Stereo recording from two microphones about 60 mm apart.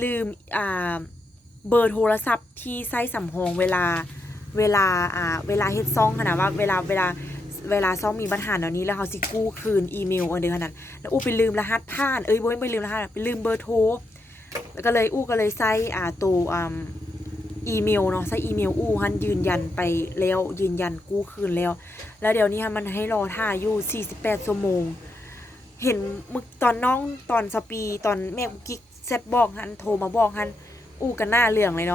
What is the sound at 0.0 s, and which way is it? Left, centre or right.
Speech, left.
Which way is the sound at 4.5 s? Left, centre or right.
Left.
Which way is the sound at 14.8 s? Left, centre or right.
Left.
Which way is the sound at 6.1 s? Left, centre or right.
Left.